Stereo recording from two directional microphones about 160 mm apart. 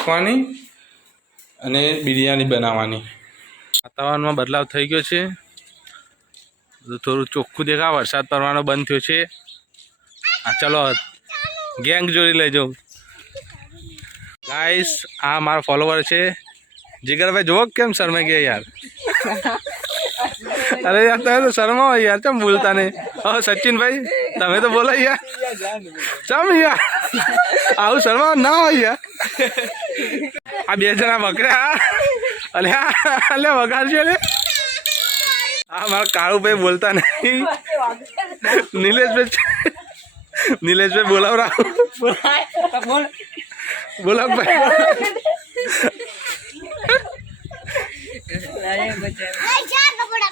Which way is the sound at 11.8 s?
10° left (ahead or behind).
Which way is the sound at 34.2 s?
90° left.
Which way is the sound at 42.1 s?
30° left (ahead or behind).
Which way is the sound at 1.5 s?
25° left (ahead or behind).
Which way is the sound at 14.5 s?
10° left (ahead or behind).